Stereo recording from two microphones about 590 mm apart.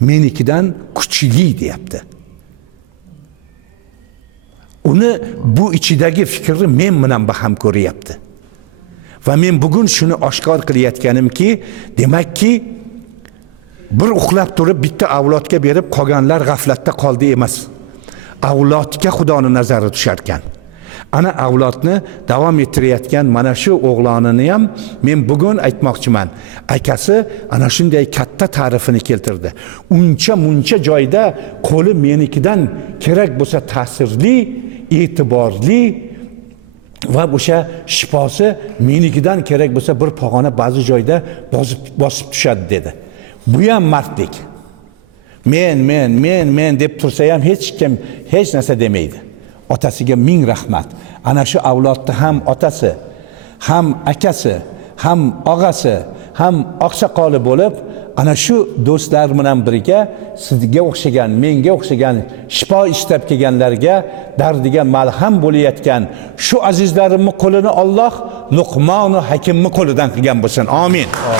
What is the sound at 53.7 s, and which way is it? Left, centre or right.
Speech, right.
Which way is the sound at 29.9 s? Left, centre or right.
Right.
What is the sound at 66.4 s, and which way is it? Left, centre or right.
Speech, right.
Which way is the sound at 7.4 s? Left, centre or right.
Right.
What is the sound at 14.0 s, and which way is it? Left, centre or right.
A man's voice, right.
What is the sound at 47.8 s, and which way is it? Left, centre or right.
A man's voice, right.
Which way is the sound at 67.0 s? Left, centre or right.
Right.